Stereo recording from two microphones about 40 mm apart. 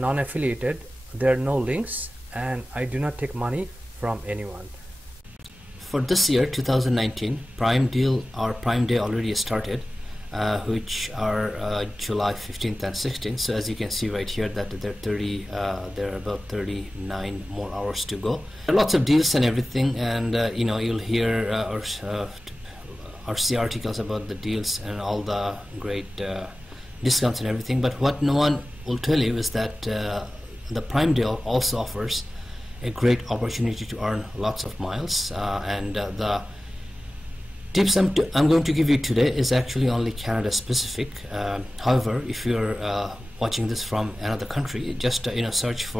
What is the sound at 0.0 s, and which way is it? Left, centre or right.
Speech, right.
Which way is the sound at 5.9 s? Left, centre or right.
Centre.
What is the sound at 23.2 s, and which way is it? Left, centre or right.
Speech, centre.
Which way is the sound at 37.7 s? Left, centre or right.
Centre.